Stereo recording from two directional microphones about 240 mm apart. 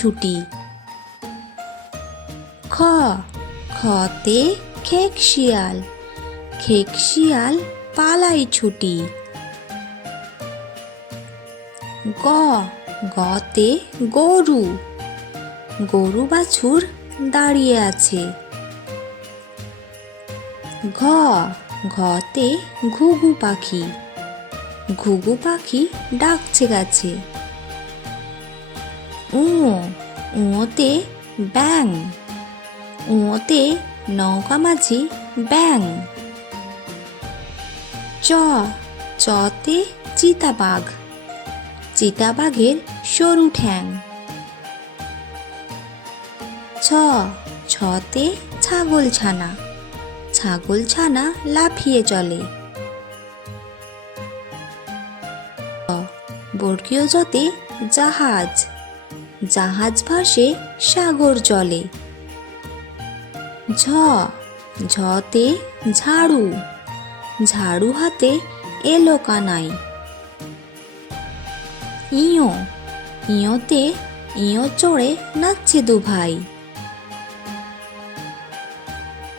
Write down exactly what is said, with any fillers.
ছুটি। খ, খতে খেক শিয়াল, খেক শিয়াল পালাই ছুটি। গ, গতে গরু, গরু বাছুর দাঁড়িয়ে আছে। ঘ, ঘতে ঘুঘু পাখি, ঘুঘু পাখি ডাকছে গাছে। উ, উতে ব্যাং, উতে নৌকা মাঝি ব্যাং। চ, চতে চিতাবাঘ, চিতাবাঘের সরু ঠ্যাং। ছ, ছতে ছাগল ছানা, ছাগল ছানা লাফিয়ে চলে। বর্গীয় জতে জাহাজ, জাহাজ ভাসে সাগর জলে। ঝ, ঝতে ঝাড়ু, ঝাড়ু হাতে এলো কানাই। ইয়ো, ইয়োতে ইয়ো চড়ে নাচছে দু ভাই।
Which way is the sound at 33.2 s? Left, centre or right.
Left.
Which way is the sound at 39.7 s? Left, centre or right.
Left.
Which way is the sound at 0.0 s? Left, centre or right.
Left.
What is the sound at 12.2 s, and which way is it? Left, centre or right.
Speech, left.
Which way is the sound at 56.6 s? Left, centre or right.
Left.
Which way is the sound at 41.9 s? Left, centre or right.
Left.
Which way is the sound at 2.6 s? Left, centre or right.
Left.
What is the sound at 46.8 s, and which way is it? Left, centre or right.
Speech, left.